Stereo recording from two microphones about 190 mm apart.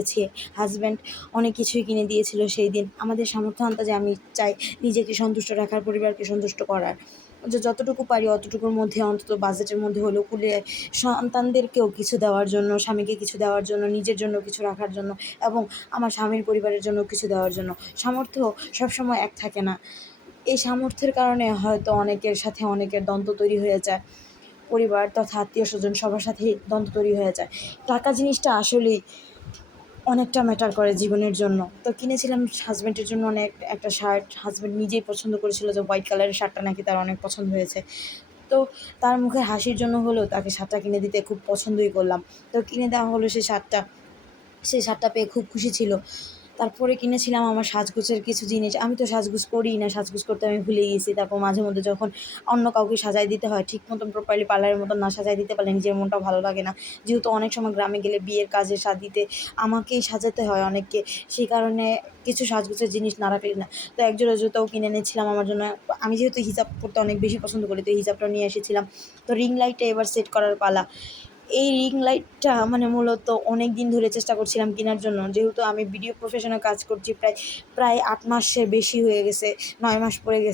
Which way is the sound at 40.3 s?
15° left (ahead or behind).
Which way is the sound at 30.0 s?
10° left (ahead or behind).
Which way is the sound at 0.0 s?
10° left (ahead or behind).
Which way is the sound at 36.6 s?
20° left (ahead or behind).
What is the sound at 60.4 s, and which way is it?
Speech, 15° left (ahead or behind).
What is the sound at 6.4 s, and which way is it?
Speech, 15° left (ahead or behind).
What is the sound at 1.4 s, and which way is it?
A woman's voice, 5° left (ahead or behind).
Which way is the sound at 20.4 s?
15° left (ahead or behind).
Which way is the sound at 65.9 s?
15° left (ahead or behind).